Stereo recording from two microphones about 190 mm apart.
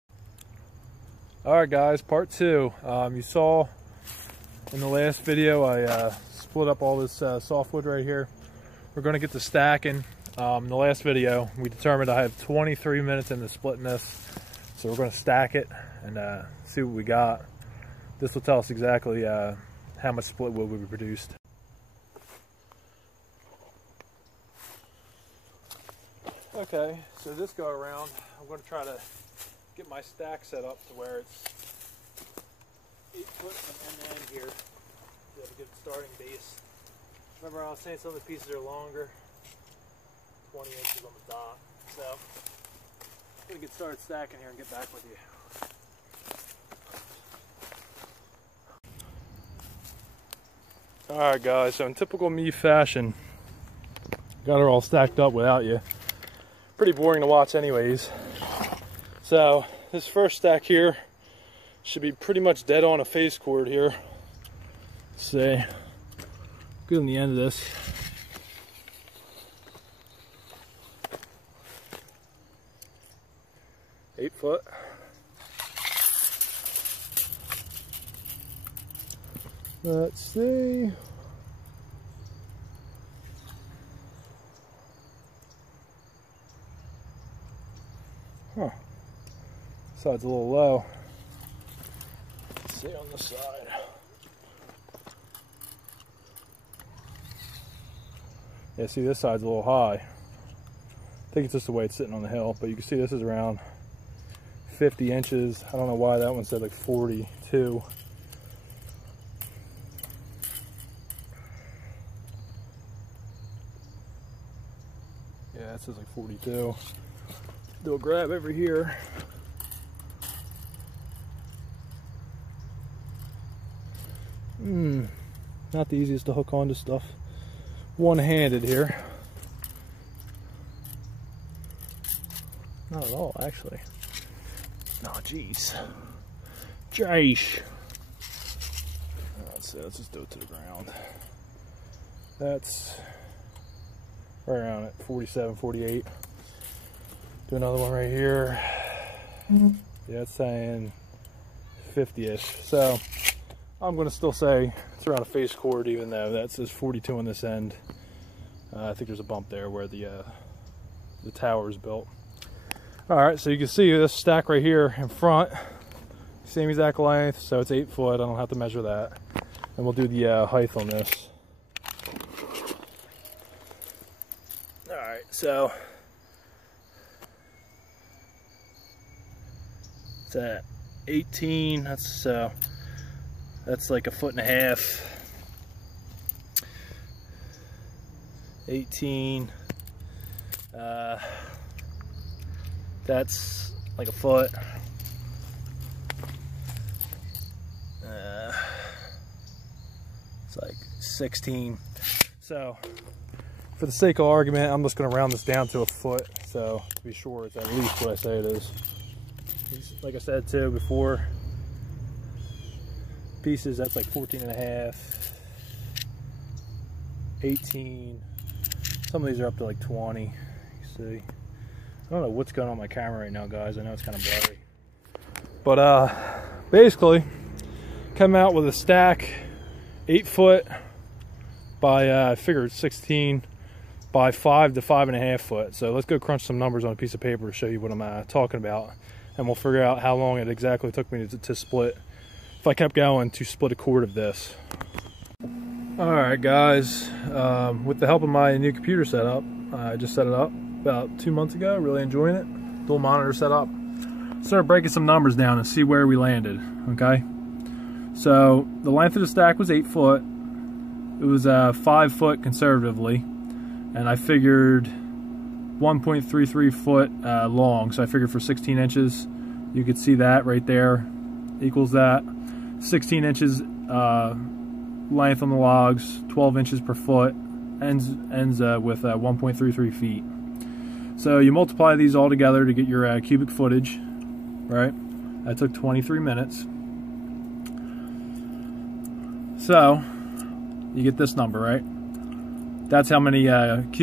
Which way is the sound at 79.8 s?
25° right (ahead or behind).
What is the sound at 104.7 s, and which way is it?
Speech, 10° right (ahead or behind).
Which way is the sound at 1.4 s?
5° right (ahead or behind).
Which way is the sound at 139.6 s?
20° right (ahead or behind).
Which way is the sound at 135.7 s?
20° right (ahead or behind).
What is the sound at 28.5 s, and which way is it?
Speech, centre (ahead or behind).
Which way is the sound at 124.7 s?
25° right (ahead or behind).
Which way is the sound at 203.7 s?
20° right (ahead or behind).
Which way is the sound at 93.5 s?
25° right (ahead or behind).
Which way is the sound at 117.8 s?
20° right (ahead or behind).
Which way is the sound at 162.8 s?
15° right (ahead or behind).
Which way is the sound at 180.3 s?
Centre (ahead or behind).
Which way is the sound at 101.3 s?
10° right (ahead or behind).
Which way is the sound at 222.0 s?
10° right (ahead or behind).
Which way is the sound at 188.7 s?
5° right (ahead or behind).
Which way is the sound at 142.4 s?
10° right (ahead or behind).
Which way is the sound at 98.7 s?
10° right (ahead or behind).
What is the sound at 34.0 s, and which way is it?
Speech, 20° left (ahead or behind).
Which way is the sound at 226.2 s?
10° left (ahead or behind).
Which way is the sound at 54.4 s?
25° right (ahead or behind).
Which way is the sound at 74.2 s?
20° right (ahead or behind).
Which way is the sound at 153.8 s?
20° right (ahead or behind).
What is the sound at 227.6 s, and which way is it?
Speech, centre (ahead or behind).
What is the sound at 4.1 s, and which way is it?
Walk, 10° left (ahead or behind).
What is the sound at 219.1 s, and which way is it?
Speech, 15° right (ahead or behind).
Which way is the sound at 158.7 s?
5° left (ahead or behind).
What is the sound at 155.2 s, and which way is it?
Speech, 5° left (ahead or behind).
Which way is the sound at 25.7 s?
25° right (ahead or behind).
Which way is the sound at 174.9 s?
Centre (ahead or behind).